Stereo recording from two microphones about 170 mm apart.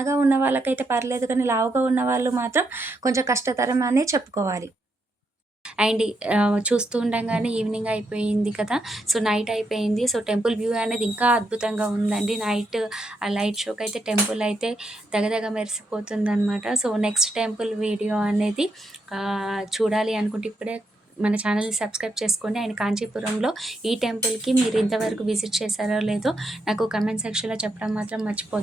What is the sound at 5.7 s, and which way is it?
A woman's voice, 5° right (ahead or behind).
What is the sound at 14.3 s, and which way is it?
A woman's voice, 5° right (ahead or behind).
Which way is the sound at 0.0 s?
15° right (ahead or behind).